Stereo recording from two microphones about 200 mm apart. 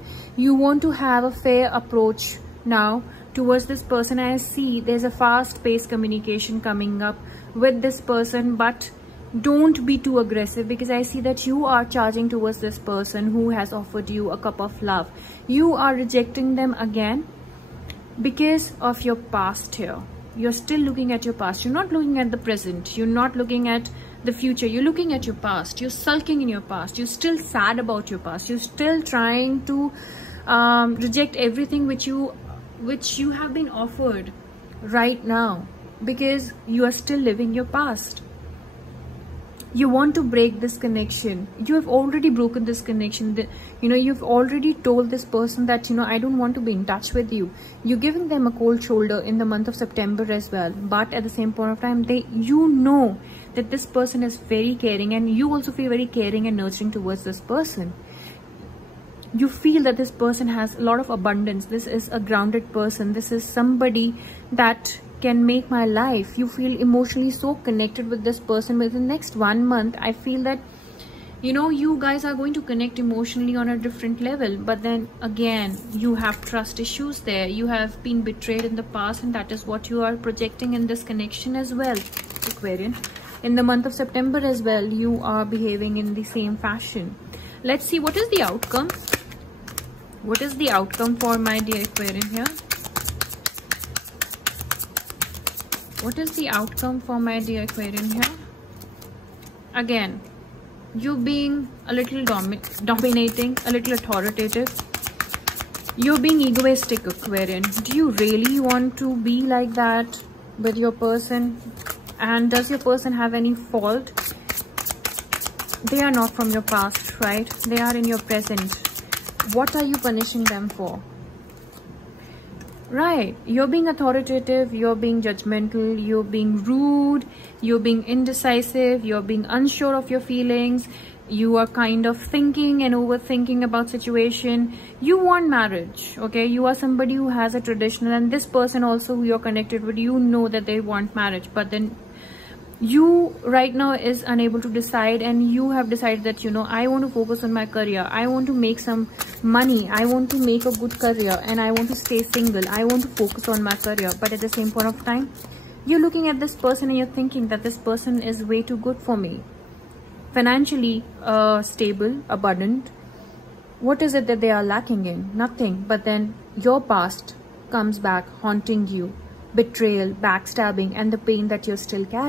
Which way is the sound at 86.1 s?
10° right (ahead or behind).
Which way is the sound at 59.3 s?
10° right (ahead or behind).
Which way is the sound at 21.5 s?
10° right (ahead or behind).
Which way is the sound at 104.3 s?
15° right (ahead or behind).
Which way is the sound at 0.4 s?
20° right (ahead or behind).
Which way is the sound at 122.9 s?
10° right (ahead or behind).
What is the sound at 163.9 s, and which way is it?
Speech, 15° right (ahead or behind).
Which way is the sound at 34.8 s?
15° right (ahead or behind).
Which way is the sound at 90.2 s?
5° right (ahead or behind).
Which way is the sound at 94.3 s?
15° right (ahead or behind).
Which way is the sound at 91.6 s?
15° right (ahead or behind).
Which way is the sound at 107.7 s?
10° right (ahead or behind).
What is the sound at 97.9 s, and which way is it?
Speech, 15° right (ahead or behind).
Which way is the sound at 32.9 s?
5° left (ahead or behind).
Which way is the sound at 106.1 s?
10° right (ahead or behind).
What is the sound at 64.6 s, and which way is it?
A woman's voice, 10° right (ahead or behind).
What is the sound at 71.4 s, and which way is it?
A woman's voice, 5° right (ahead or behind).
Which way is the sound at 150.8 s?
15° right (ahead or behind).